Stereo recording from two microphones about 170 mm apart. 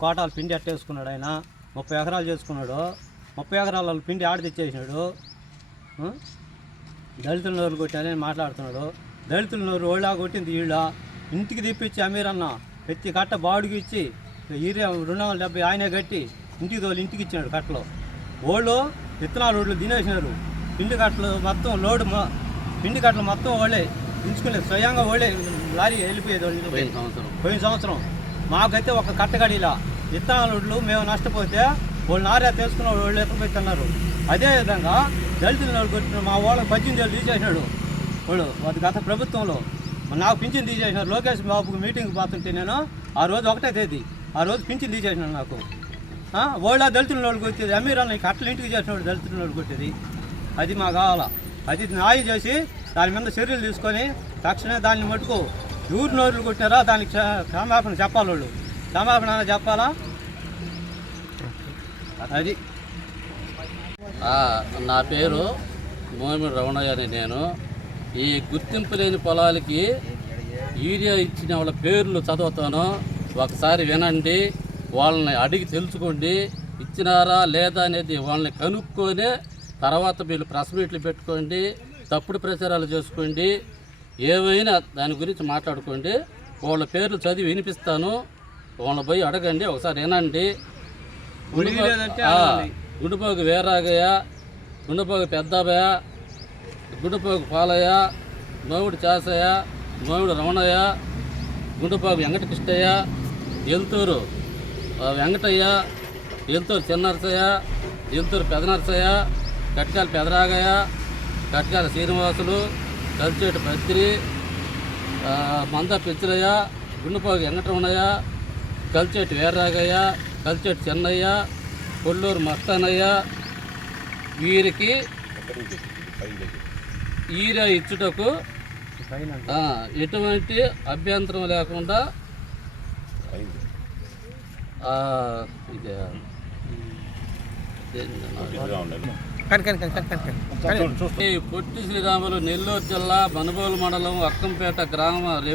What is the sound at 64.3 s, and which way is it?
A man's voice, 30° right (ahead or behind).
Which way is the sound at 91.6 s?
5° right (ahead or behind).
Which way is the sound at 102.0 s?
35° right (ahead or behind).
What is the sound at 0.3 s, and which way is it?
Speech, 30° right (ahead or behind).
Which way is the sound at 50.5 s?
30° right (ahead or behind).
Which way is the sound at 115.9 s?
30° right (ahead or behind).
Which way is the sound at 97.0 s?
25° right (ahead or behind).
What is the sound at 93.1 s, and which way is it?
Speech, 30° right (ahead or behind).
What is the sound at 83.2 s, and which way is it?
Speech, 30° right (ahead or behind).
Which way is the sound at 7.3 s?
25° right (ahead or behind).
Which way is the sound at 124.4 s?
30° right (ahead or behind).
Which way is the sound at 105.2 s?
30° right (ahead or behind).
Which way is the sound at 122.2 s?
Centre (ahead or behind).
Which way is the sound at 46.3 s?
30° right (ahead or behind).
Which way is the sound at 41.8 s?
25° right (ahead or behind).